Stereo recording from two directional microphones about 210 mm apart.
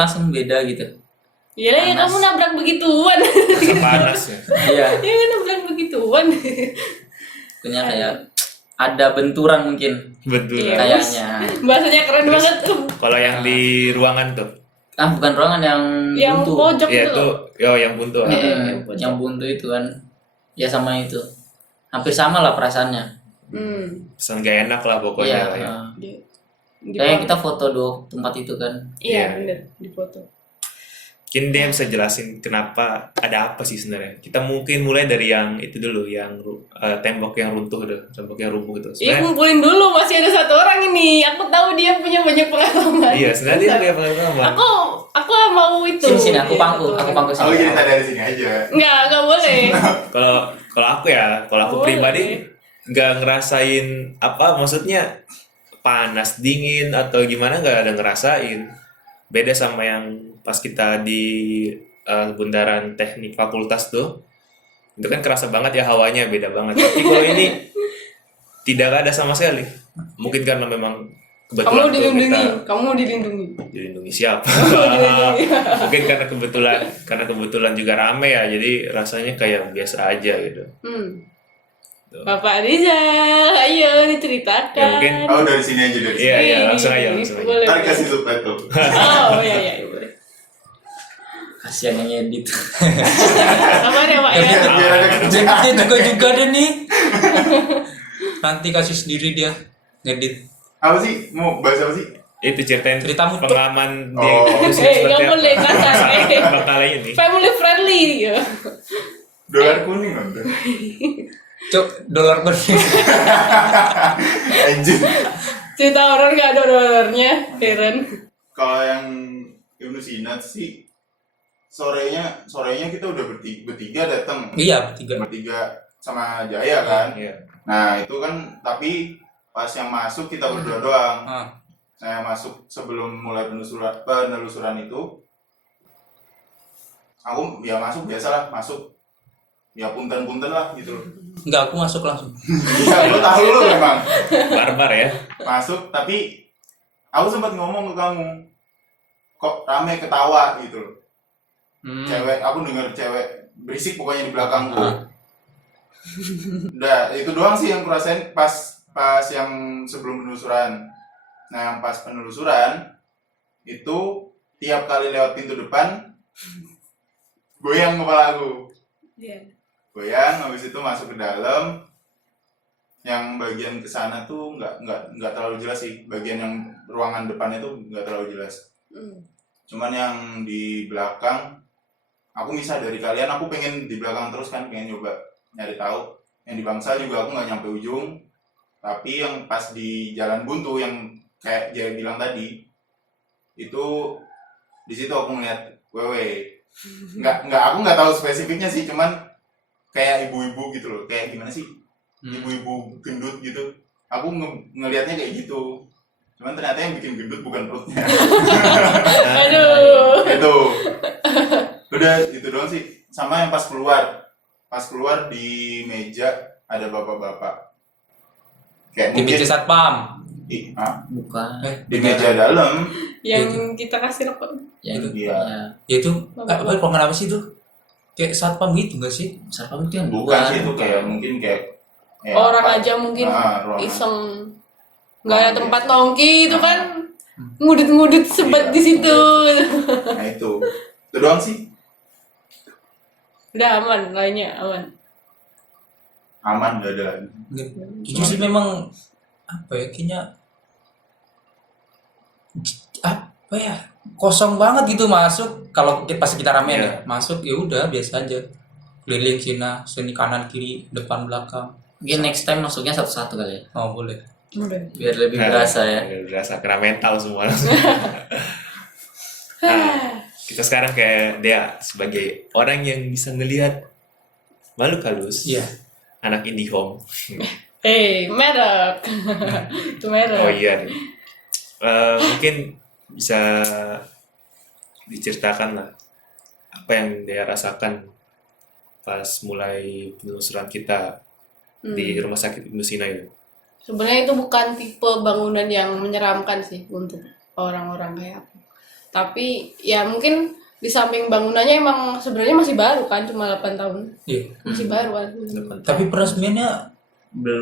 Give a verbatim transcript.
langsung beda gitu. Iyalah ya kamu nabrak begituan. Panas ya. Iya. Iya nabrak begituan. Punya kayak ada benturan mungkin. Benturan. Kayaknya. Bahasanya keren terus, banget tuh. Kalau yang nah. di ruangan tuh. Ah bukan ruangan yang yang buntu. Pojok ya, itu. Yo yang buntu. Eh, yang, yang buntu itu kan. Ya sama itu. Hampir sama lah perasaannya. Hmm. Pesan gak enak lah pokoknya. Iya. Ya. Uh, Kayak kita foto dua tempat itu kan. Iya bener di foto. Mungkin dia bisa jelasin kenapa ada apa sih sebenarnya. Kita mungkin mulai dari yang itu dulu, yang uh, tembok yang runtuh tuh, tembok yang rubuh itu. Iya kumpulin dulu, masih ada satu orang ini. Aku tahu dia punya banyak pengalaman. Iya sebenarnya dia punya pengalaman. Aku aku mau itu. Sini sini aku pangku, aku pangku sini. Oh jadi tadi dari sini aja. Enggak enggak boleh. Kalau kalau aku ya, kalau aku boleh. Pribadi nggak ngerasain apa, maksudnya panas dingin atau gimana nggak ada ngerasain. Beda sama yang pas kita di uh, bundaran teknik fakultas tuh, itu kan kerasa banget ya hawanya, beda banget. Tapi kalau ini tidak ada sama sekali. Mungkin karena memang kebetulan kamu dilindungi, kita, kamu dilindungi. Dilindungi siapa? Dilindungi. Mungkin karena kebetulan, karena kebetulan juga rame ya, jadi rasanya kayak biasa aja gitu. Hmm. Tuh. Bapak Rizal, ayo diceritakan. Ya, mungkin, oh dari sini aja dari sini. Iya iya langsung aja langsung aja. Boleh, Ntar kasih subtitle. Oh iya iya boleh. Kasian yang edit. Apa nih Pak ya? Dia juga juga deh nih. Nanti kasih sendiri dia ngedit. Apa sih? Mau bahas apa sih? Itu ceritain ceritamu pengalaman dia. Oh. Eh nggak boleh kasar. Bakal ini. Family friendly ya. Dolar kuning nggak? Cok, dolar kuning. Anjir. Cerita orang nggak ada dolarnya, Karen. Kalau yang Ibnu Sinat sih sorenya sorenya kita udah bertiga, bertiga datang. Iya bertiga. Bertiga sama Jaya kan. Iya. Nah itu kan tapi pas yang masuk kita berdua doang. Ah. Saya masuk sebelum mulai penelusuran penelusuran itu. Aku ya masuk biasalah masuk. Ya punten-punten lah gitu loh. Enggak, aku masuk langsung. Iya, lu tahu lu memang. Barbar ya. Masuk, tapi aku sempat ngomong ke kamu. Kok rame ketawa gitu loh. Hmm. Cewek, aku dengar cewek berisik pokoknya di belakangku. Ah. Udah, itu doang sih yang kurasain pas pas yang sebelum penelusuran. Nah, yang pas penelusuran itu tiap kali lewat pintu depan goyang kepala aku. Iya. Yeah. Goyang, habis itu masuk ke dalam, yang bagian kesana tuh nggak nggak nggak terlalu jelas sih, bagian yang ruangan depannya tuh nggak terlalu jelas. Mm. Cuman yang di belakang, aku misah dari kalian, aku pengen di belakang terus kan, pengen nyoba nyari tahu. Yang di Bangsal juga aku nggak nyampe ujung, tapi yang pas di Jalan Buntu yang kayak Jaya bilang tadi, itu di situ aku ngeliat wewe. Nggak nggak aku nggak tahu spesifiknya sih, cuman kayak ibu-ibu gitu loh, kayak gimana sih? Ibu-ibu gendut gitu. Aku nge- ngelihatnya kayak gitu. Cuman ternyata yang bikin gendut bukan perutnya. Aduh. Itu. Udah itu doang sih. Sama yang pas keluar. Pas keluar di meja ada bapak-bapak. Kayak di meja satpam. Ih, ah? Bukan. Eh, di meja dalam. Yang itu. Kita kasih rokok. Ya itu. Iya. Ya itu apa ruangan apa sih itu? Kayak satpam gitu enggak sih? Satpam itu yang bukan sih, itu kayak mungkin kayak ya, orang apa? Aja mungkin nah, iseng nggak ada tempat ya. Nongki itu nah. Kan ngudut-ngudut sebat iya, di situ. Nah itu, itu doang sih. Udah aman, lainnya aman. Aman, nggak ada lagi. Itu sih memang apa ya, kayaknya apa ya, kosong banget gitu masuk. Kalau pas kita ramean yeah. ya masuk ya udah biasa aja. Keliling Cina, seni kanan kiri, depan belakang. Mungkin next time masuknya satu-satu kali ya? Oh boleh. Boleh. Biar lebih nah, berasa ya. Biar berasa, kena mental semua langsung. Nah, kita sekarang kayak Dea sebagai orang yang bisa ngelihat makhluk halus. Iya. Yeah. Anak IndiHome. Eh, hey, merek. Itu merek. Oh iya nih. Uh, mungkin bisa diceritakan lah apa yang Dea rasakan pas mulai penelusuran kita hmm. di Rumah Sakit Ibnu Sina itu. Sebenarnya itu bukan tipe bangunan yang menyeramkan sih untuk orang-orang kayak aku. Tapi ya mungkin di samping bangunannya emang sebenarnya masih baru kan, cuma delapan tahun. Iya. Masih baru kan. Tapi peresmiannya belum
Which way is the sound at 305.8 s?
25° right (ahead or behind).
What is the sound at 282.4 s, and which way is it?
Speech, 45° left (ahead or behind).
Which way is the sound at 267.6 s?
25° left (ahead or behind).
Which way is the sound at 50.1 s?
45° left (ahead or behind).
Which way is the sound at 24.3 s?
45° left (ahead or behind).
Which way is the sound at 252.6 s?
25° right (ahead or behind).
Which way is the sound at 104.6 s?
30° left (ahead or behind).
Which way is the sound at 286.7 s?
45° left (ahead or behind).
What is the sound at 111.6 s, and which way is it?
Speech, 30° right (ahead or behind).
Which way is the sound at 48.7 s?
30° left (ahead or behind).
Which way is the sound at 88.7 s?
40° left (ahead or behind).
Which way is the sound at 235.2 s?
25° left (ahead or behind).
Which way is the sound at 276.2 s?
45° left (ahead or behind).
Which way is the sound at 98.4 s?
25° right (ahead or behind).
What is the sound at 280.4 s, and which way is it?
Speech, 45° left (ahead or behind).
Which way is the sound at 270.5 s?
45° left (ahead or behind).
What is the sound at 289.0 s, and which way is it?
Speech, 45° left (ahead or behind).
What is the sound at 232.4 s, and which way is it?
Speech, 25° left (ahead or behind).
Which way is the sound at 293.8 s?
25° left (ahead or behind).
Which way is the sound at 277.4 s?
25° left (ahead or behind).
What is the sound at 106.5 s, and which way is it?
Speech, 45° left (ahead or behind).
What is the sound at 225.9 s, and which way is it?
Speech, 25° right (ahead or behind).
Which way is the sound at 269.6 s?
25° left (ahead or behind).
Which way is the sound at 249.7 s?
25° right (ahead or behind).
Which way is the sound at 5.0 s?
30° left (ahead or behind).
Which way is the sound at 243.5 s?
25° left (ahead or behind).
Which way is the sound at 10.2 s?
40° left (ahead or behind).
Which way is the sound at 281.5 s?
45° left (ahead or behind).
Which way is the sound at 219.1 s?
25° right (ahead or behind).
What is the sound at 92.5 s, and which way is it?
Speech, centre (ahead or behind).